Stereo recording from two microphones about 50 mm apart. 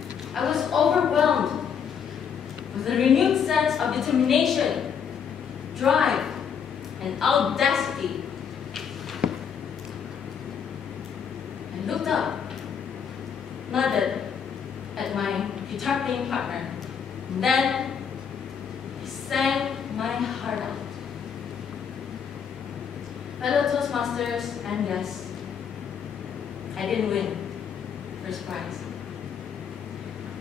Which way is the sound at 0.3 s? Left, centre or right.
Centre.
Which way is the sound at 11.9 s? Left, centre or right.
Centre.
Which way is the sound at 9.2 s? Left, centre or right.
Centre.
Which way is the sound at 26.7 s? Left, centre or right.
Centre.